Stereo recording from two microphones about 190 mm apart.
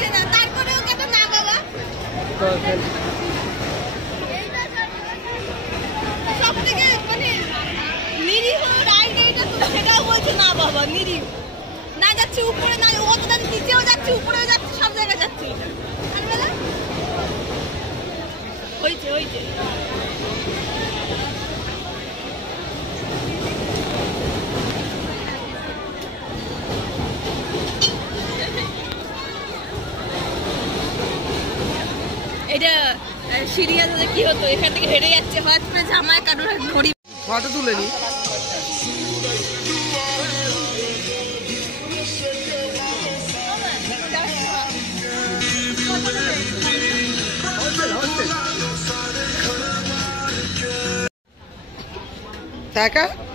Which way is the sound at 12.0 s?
40° right (ahead or behind).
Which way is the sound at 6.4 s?
40° right (ahead or behind).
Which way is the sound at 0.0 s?
50° right (ahead or behind).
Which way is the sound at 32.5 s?
50° right (ahead or behind).